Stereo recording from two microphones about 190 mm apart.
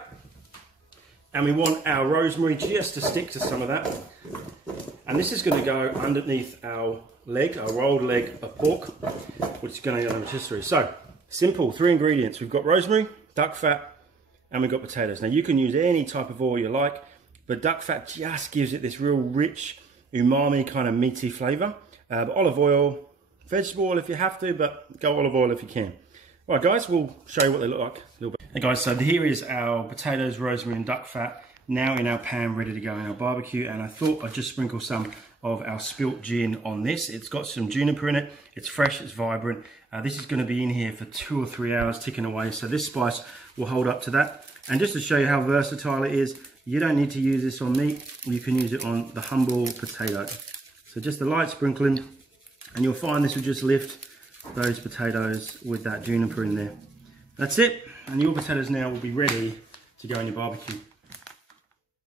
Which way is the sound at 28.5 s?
5° right (ahead or behind).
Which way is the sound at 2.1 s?
15° right (ahead or behind).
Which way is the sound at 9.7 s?
15° right (ahead or behind).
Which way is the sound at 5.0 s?
10° right (ahead or behind).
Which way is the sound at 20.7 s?
40° right (ahead or behind).